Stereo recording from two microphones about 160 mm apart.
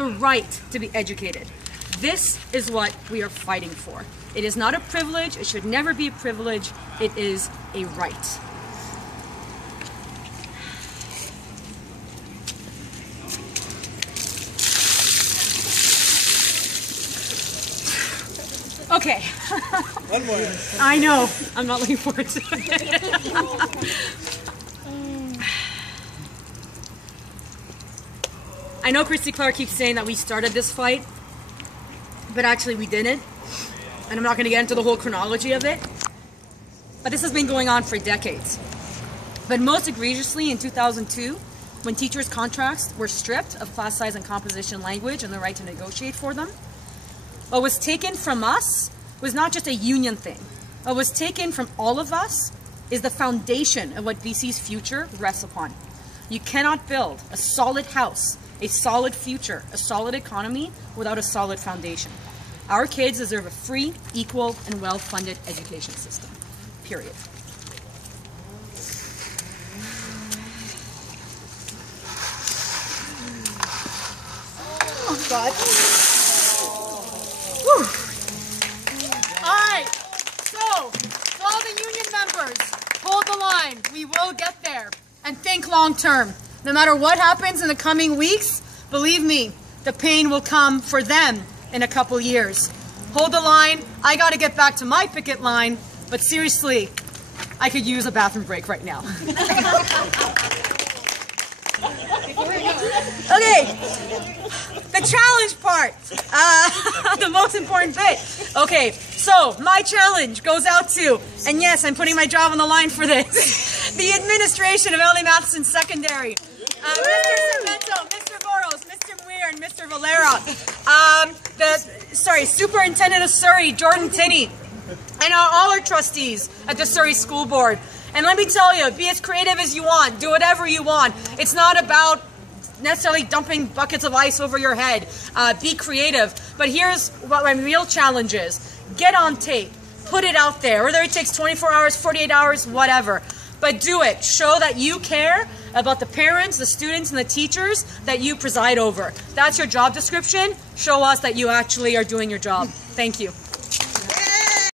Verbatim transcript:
the right to be educated. This is what we are fighting for. It is not a privilege. It should never be a privilege. It is a right. Okay. One more. I know. I'm not looking forward to it. I know Christy Clark keeps saying that we started this fight, but actually we didn't. And I'm not going to get into the whole chronology of it. But this has been going on for decades. But most egregiously in two thousand two, when teachers' contracts were stripped of class size and composition language and the right to negotiate for them, what was taken from us was not just a union thing. What was taken from all of us is the foundation of what B C's future rests upon. You cannot build a solid house, a solid future, a solid economy without a solid foundation. Our kids deserve a free, equal, and well-funded education system, period. Oh, God. Whew. All right, so, to all the union members, hold the line. We will get there. And think long-term. No matter what happens in the coming weeks, believe me, the pain will come for them in a couple years. Hold the line. I got to get back to my picket line, but seriously, I could use a bathroom break right now. Okay, the challenge part, uh, the most important bit. Okay, so my challenge goes out to, and yes, I'm putting my job on the line for this, the administration of L A Matheson Secondary. Uh, Mister Cemento, Mister Boros, Mister Muir, and Mister Valera. Um, the, sorry, Superintendent of Surrey, Jordan Tinney, and our, all our trustees at the Surrey School Board. And let me tell you, be as creative as you want, do whatever you want. It's not about necessarily dumping buckets of ice over your head. Uh, be creative. But here's what my real challenge is. Get on tape. Put it out there. Whether it takes twenty-four hours, forty-eight hours, whatever. But do it. Show that you care about the parents, the students, and the teachers that you preside over. That's your job description. Show us that you actually are doing your job. Thank you.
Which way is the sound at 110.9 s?
Centre (ahead or behind).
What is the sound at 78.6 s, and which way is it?
Clapping, 55° right (ahead or behind).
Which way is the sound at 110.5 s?
Centre (ahead or behind).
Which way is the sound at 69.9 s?
5° left (ahead or behind).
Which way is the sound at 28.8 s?
5° right (ahead or behind).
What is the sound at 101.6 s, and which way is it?
Speech, 40° left (ahead or behind).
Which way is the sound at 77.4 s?
Centre (ahead or behind).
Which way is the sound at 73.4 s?
5° right (ahead or behind).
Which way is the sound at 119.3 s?
5° right (ahead or behind).